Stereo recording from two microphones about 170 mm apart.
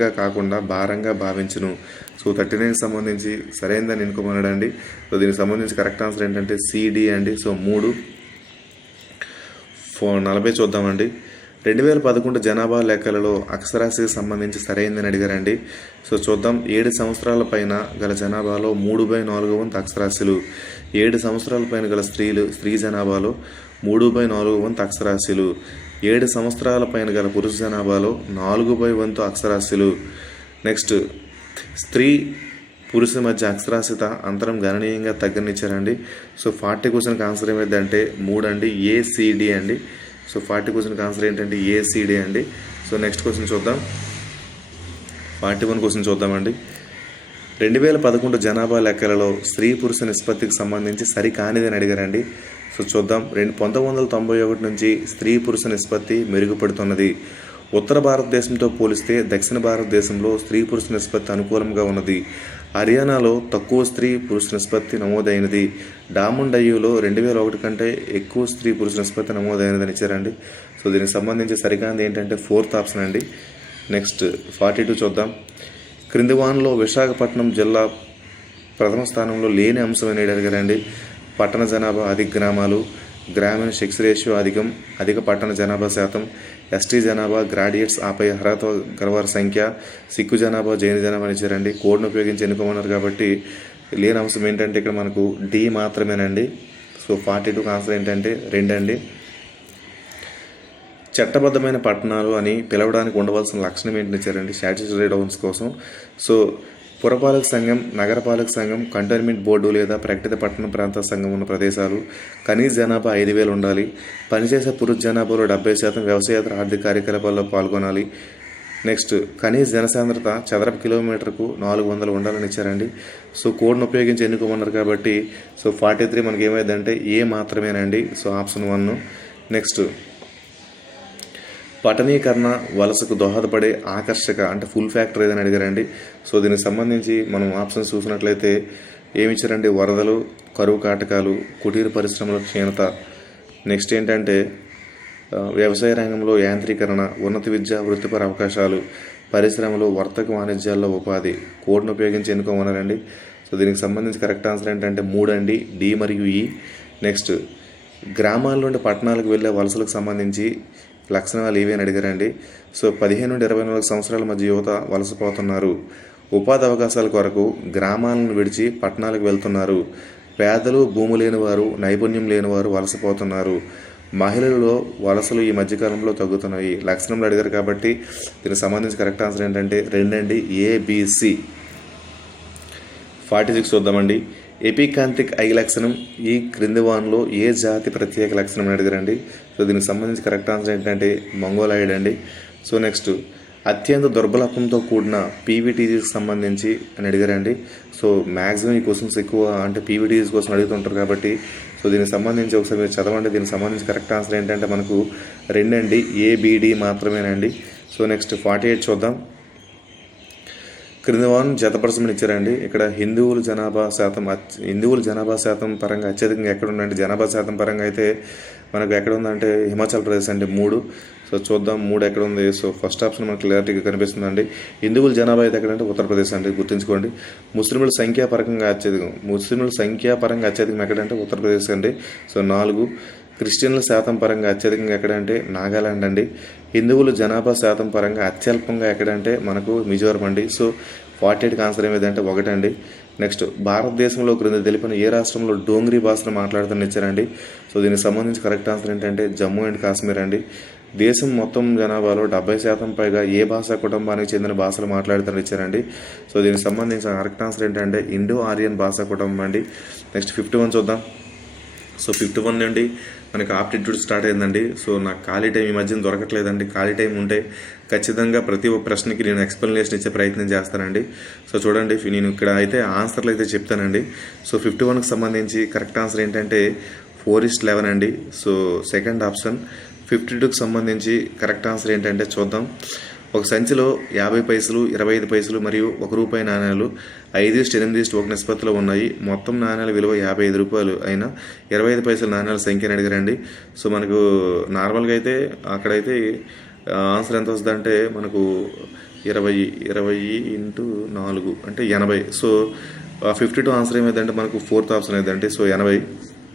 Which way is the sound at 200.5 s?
10° right (ahead or behind).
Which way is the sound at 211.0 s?
5° right (ahead or behind).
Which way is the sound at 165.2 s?
15° left (ahead or behind).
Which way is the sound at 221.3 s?
5° right (ahead or behind).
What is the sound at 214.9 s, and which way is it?
Speech, 20° left (ahead or behind).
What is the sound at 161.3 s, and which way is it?
A man's voice, centre (ahead or behind).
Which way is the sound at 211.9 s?
20° left (ahead or behind).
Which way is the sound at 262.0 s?
Centre (ahead or behind).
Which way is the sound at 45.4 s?
5° right (ahead or behind).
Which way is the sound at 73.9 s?
10° right (ahead or behind).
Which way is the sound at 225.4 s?
10° right (ahead or behind).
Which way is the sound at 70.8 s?
10° right (ahead or behind).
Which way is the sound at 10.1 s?
5° right (ahead or behind).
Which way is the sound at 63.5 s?
15° left (ahead or behind).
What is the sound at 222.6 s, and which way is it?
Speech, 5° left (ahead or behind).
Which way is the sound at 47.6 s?
10° right (ahead or behind).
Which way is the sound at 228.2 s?
5° right (ahead or behind).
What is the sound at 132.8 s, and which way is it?
Speech, 10° right (ahead or behind).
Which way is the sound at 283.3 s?
5° right (ahead or behind).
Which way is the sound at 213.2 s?
20° left (ahead or behind).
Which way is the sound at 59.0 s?
5° right (ahead or behind).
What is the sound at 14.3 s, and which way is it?
Speech, 5° right (ahead or behind).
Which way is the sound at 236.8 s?
15° left (ahead or behind).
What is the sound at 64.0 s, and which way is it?
A man's voice, 5° right (ahead or behind).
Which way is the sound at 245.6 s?
20° left (ahead or behind).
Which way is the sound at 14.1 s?
10° left (ahead or behind).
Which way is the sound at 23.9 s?
5° right (ahead or behind).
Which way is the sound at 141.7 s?
10° right (ahead or behind).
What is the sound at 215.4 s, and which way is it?
Speech, centre (ahead or behind).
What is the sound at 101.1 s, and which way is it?
A man's voice, 10° right (ahead or behind).